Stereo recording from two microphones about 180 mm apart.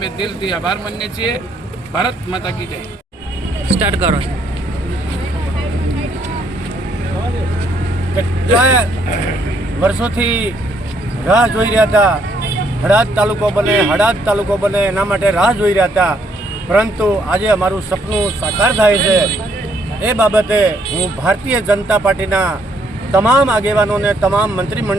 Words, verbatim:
દિલથી આભાર માનીએ છીએ. ભારત માતા કી જય. સ્ટાર્ટ કરો. વર્ષોથી રાહ જોઈ રહ્યા હતા, હળાદ તાલુકો બને હળાદ તાલુકો બને એના માટે રાહ જોઈ રહ્યા હતા, પરંતુ આજે અમારું સપનું સાકાર થાય છે. એ બાબતે હું ભારતીય જનતા પાર્ટીના તમામ આગેવાનોને, તમામ મંત્રીમંડળ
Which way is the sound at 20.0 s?
10° right (ahead or behind).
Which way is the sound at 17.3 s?
5° right (ahead or behind).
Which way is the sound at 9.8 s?
5° right (ahead or behind).